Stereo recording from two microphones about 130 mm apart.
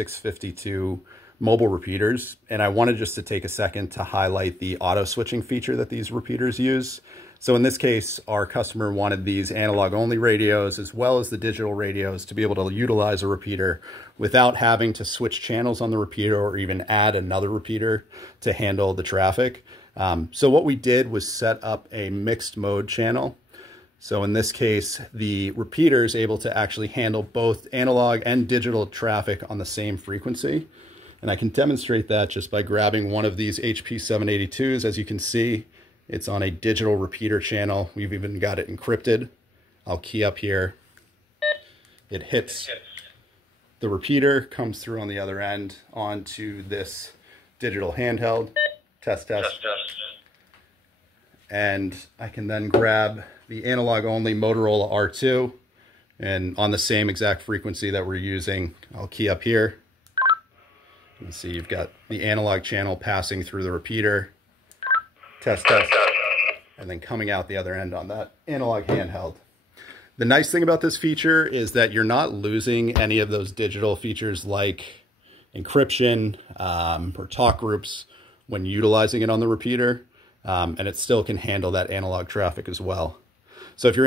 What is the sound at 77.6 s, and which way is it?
Speech, 35° right (ahead or behind).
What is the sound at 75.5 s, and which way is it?
Speech, 55° right (ahead or behind).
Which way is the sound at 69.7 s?
30° right (ahead or behind).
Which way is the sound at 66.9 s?
25° right (ahead or behind).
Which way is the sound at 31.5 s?
60° right (ahead or behind).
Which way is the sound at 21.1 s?
25° right (ahead or behind).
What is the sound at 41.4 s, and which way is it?
Telephone dialing, centre (ahead or behind).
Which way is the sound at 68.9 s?
50° left (ahead or behind).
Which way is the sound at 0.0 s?
20° right (ahead or behind).